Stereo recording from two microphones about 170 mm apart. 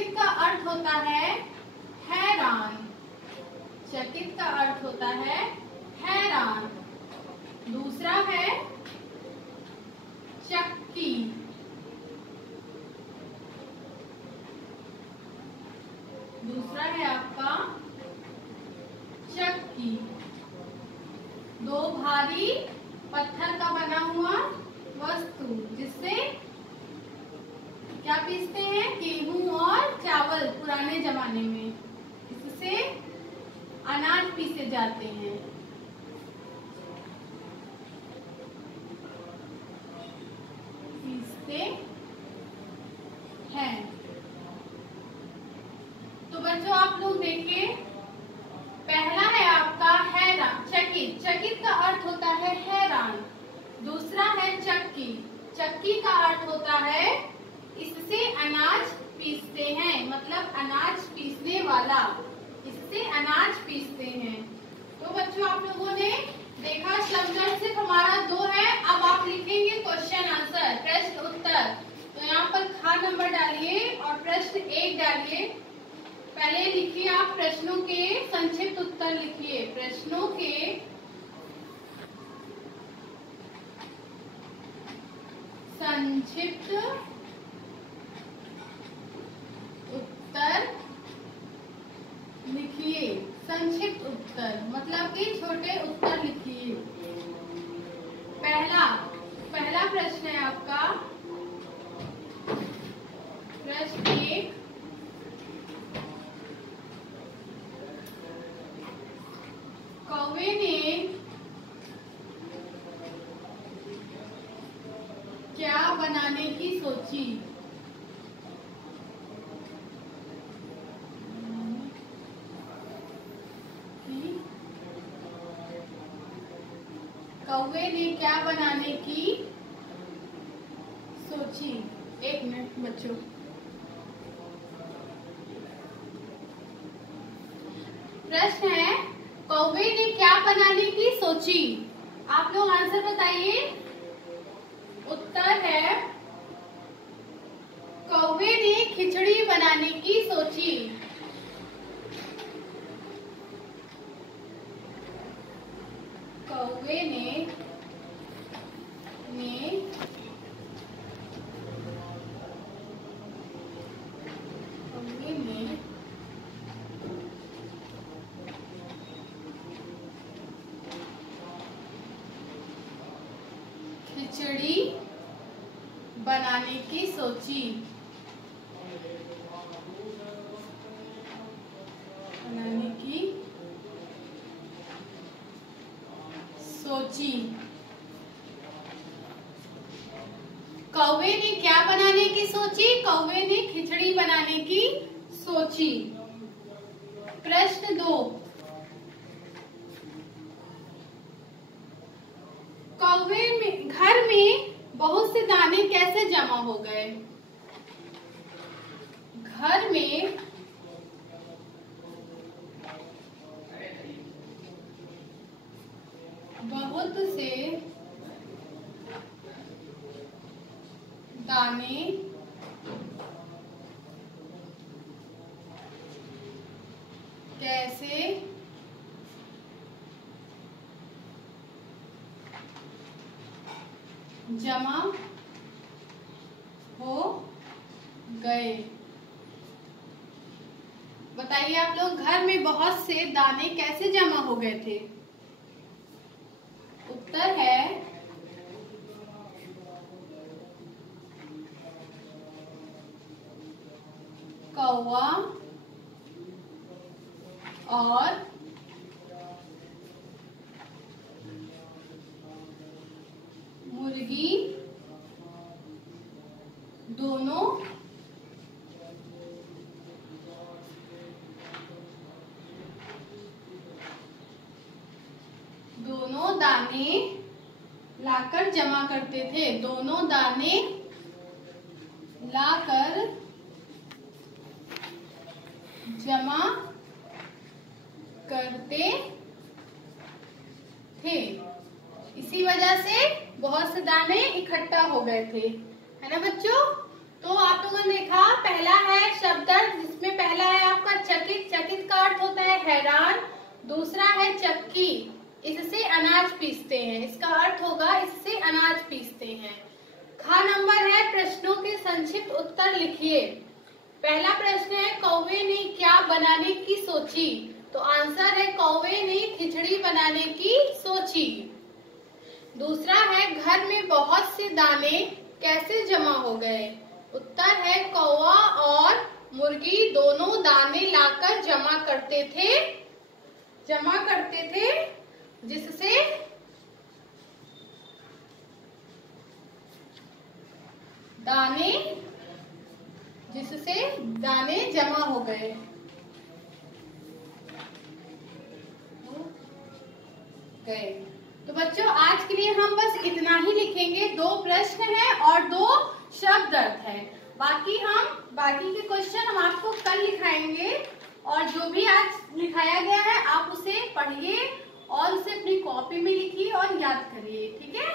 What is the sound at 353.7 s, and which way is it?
A woman's voice, 25° right (ahead or behind).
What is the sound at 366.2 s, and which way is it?
A woman's voice, 10° right (ahead or behind).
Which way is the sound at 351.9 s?
50° right (ahead or behind).